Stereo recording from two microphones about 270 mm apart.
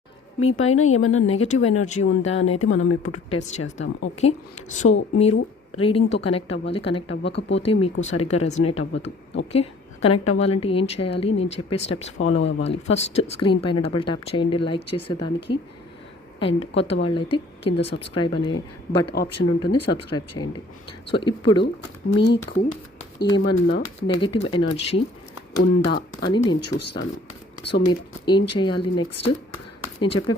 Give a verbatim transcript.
మీ పైన ఏమైనా negative energy ఉందా అనేది మనం ఇప్పుడు టెస్ట్ చేద్దాం. ఓకే, సో మీరు రీడింగ్తో కనెక్ట్ అవ్వాలి. కనెక్ట్ అవ్వకపోతే మీకు సరిగ్గా రెజనేట్ అవ్వదు. ఓకే, కనెక్ట్ అవ్వాలంటే ఏం చేయాలి? నేను చెప్పే స్టెప్స్ ఫాలో అవ్వాలి. ఫస్ట్ స్క్రీన్ పైన డబుల్ ట్యాప్ చేయండి లైక్ చేసేదానికి. అండ్ కొత్త వాళ్ళైతే కింద సబ్స్క్రైబ్ అనే బట్ ఆప్షన్ ఉంటుంది, సబ్స్క్రైబ్ చేయండి. సో ఇప్పుడు మీకు ఏమన్నా నెగటివ్ ఎనర్జీ ఉందా అని నేను చూస్తాను. సో మీరు ఏం చేయాలి నెక్స్ట్? నేను చెప్పే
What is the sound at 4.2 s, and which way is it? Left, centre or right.
Speech, left.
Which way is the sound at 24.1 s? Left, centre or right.
Centre.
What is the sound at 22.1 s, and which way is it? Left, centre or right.
Speech, left.